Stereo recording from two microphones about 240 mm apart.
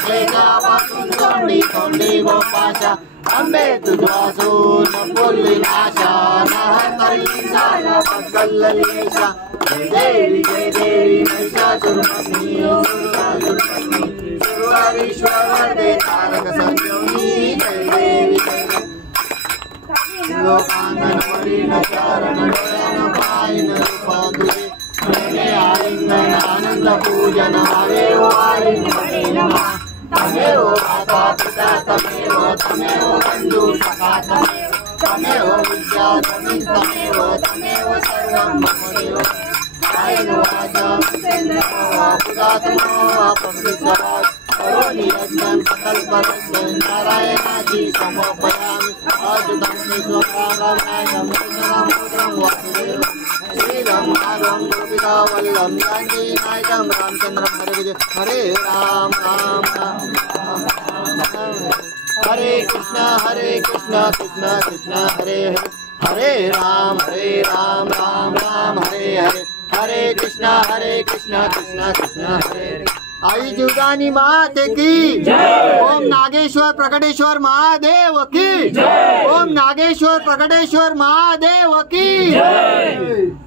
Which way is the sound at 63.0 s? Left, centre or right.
Right.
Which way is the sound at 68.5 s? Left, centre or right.
Right.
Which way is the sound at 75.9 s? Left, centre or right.
Right.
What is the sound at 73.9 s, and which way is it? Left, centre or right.
Music, right.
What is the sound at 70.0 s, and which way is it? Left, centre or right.
Music, right.